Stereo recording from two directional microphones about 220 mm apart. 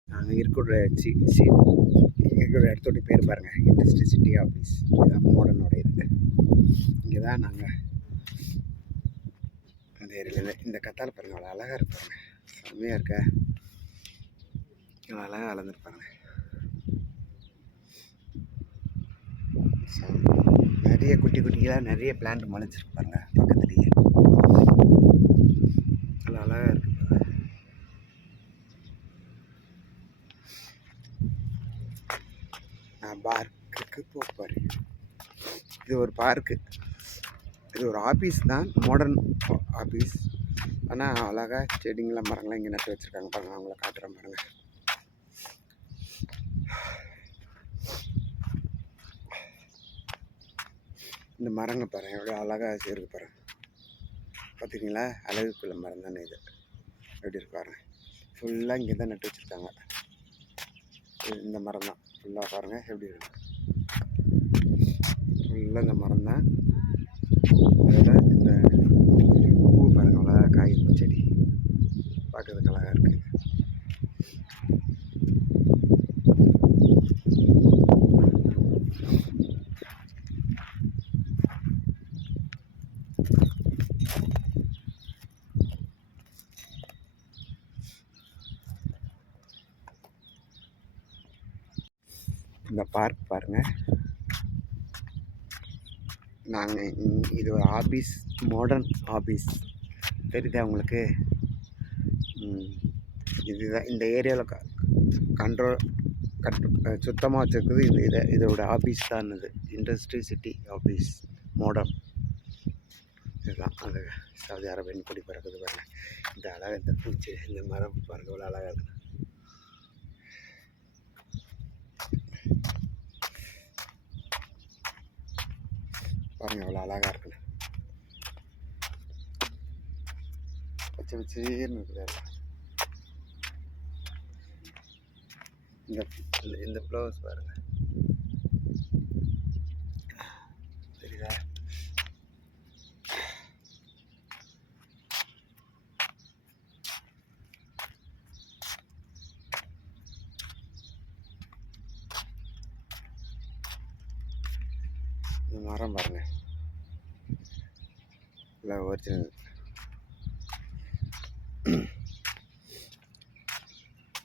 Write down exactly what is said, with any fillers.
நாங்கள் இருக்கிற C C இருக்கிற இடத்தோடைய பேர் பாருங்கள், இண்டஸ்ட்ரி சிட்டி ஆஃபீஸ். இதுதான் மாடர்னோட இது. இங்கே தான் நாங்கள் அந்த ஏரியாவில் இந்த கத்தாழை பாருங்கள், அவ்வளோ அழகாக இருப்பாங்க, செம்மையாக இருக்க, அவ்வளோ அழகாக வளர்ந்துருப்பாங்க. நிறைய குட்டி குட்டிகளாக நிறைய பிளான்ட் முளைச்சிருப்பாங்க பக்கத்துலேயே, அவ்வளோ அழகாக இருக்குது. நான் பார்க்குக்கு போப்பாரு, இது ஒரு பார்க்கு, இது ஒரு ஆஃபீஸ் தான், மாடர்ன் ஆஃபீஸ். ஆனால் அழகாக செடிங்களாம் மரங்களாம் இங்கே நட்டு வச்சுருக்காங்க பாருங்கள், அவங்கள காட்டுறேன் பாருங்கள். இந்த மரங்க பாருங்கள் எவ்வளோ அழகாக இருக்குது பாருங்கள், பார்த்துக்கிங்களா? அழகுக்குள்ள மரம் தானே இது, எப்படி இருக்கு பாருங்கள். ஃபுல்லாக இங்கே தான் நட்டு வச்சுருக்காங்க, இந்த மரம் தான் ஃபுல்லாக பாருங்கள் எப்படி இருக்கு, ஃபுல்லாக இந்த மரம் தான். அதில் இந்த பூ பாருங்கள், அவ்வளோ காய்கறி செடி பார்க்கறதுக்கு அழகாக இருக்குது. இந்த பார்க் பாருங்கள், நாங்கள் இது ஒரு ஆஃபீஸ், மாடர்ன் ஆஃபீஸ் தெரியுதா உங்களுக்கு? இதுதான் இந்த ஏரியாவில் க கண்ட்ரோல் கட் சுத்தமாக வச்சுருக்குது இது இதை இதோட ஆஃபீஸ் தான். இது இண்டஸ்ட்ரி சிட்டி ஆஃபீஸ் மாடர்ன். இதுதான் அது சவுதி அரேபியன் கொடி பறக்குது பாருங்கள். இந்த அழகாக இந்த பூச்சி இந்த மரம் பாருங்கள் இவ்வளோ அழகாக இருக்குது. பாருங்கள் எவ்வளோ அழகாக இருக்குது, பச்சை பச்சேன்னு இருக்குது. இந்த இந்த ஃப்ளவர்ஸ் பாருங்கள் தெரியுதா? இந்த மரம் பாருங்கள் இல்லை ஒரிஜினல்.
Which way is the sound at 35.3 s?
10° right (ahead or behind).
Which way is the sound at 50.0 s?
5° left (ahead or behind).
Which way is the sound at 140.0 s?
5° right (ahead or behind).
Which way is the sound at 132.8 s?
5° right (ahead or behind).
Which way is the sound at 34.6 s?
5° left (ahead or behind).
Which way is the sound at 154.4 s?
15° left (ahead or behind).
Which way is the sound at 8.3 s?
5° right (ahead or behind).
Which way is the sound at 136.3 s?
5° left (ahead or behind).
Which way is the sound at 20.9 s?
5° right (ahead or behind).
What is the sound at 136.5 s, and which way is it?
Speech, 10° right (ahead or behind).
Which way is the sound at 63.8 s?
5° left (ahead or behind).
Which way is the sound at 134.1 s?
5° right (ahead or behind).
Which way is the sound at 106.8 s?
5° right (ahead or behind).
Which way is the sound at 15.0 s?
5° right (ahead or behind).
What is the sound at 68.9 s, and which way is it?
Clip-clop, 5° left (ahead or behind).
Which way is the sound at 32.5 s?
5° left (ahead or behind).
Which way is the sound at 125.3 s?
20° left (ahead or behind).